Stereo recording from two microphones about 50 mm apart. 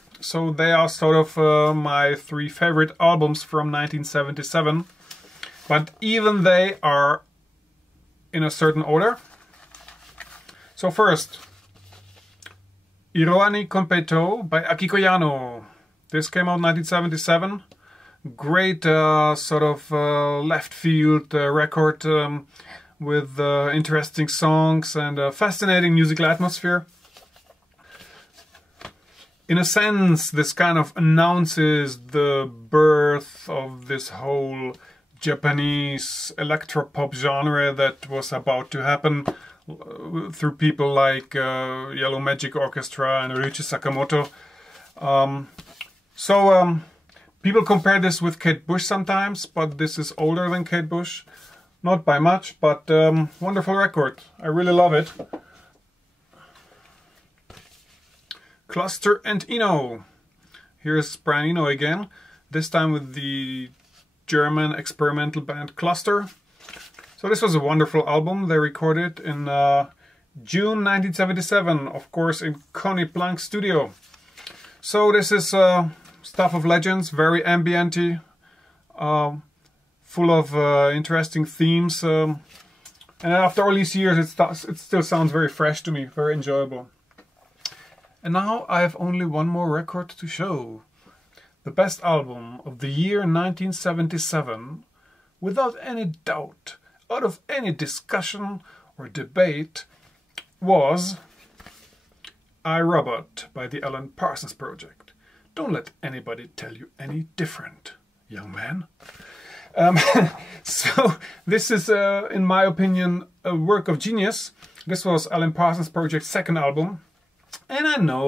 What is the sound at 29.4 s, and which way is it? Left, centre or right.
Speech, centre.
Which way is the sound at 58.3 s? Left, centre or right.
Centre.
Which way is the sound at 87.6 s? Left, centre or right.
Centre.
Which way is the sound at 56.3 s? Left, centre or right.
Centre.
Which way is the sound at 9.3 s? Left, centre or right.
Left.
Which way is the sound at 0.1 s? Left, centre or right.
Centre.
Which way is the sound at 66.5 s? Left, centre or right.
Centre.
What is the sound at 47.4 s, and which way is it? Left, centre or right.
Speech, centre.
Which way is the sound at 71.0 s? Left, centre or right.
Centre.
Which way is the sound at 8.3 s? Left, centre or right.
Centre.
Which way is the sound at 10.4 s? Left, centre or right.
Centre.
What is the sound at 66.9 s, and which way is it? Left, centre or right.
Speech, centre.